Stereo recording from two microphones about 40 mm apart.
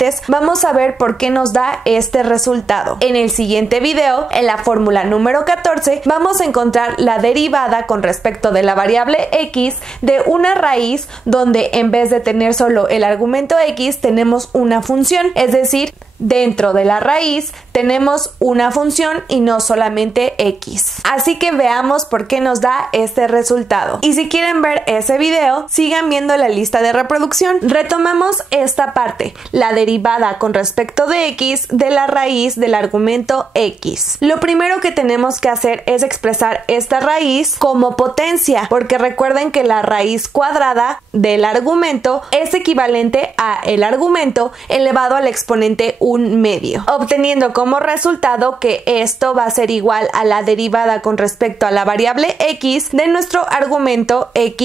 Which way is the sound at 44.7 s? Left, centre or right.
Centre.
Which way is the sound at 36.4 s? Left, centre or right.
Centre.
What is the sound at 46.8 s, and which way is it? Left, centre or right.
Speech, right.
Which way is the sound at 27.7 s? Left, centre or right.
Centre.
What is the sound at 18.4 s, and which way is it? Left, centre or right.
A woman's voice, centre.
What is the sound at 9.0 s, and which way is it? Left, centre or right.
A woman's voice, left.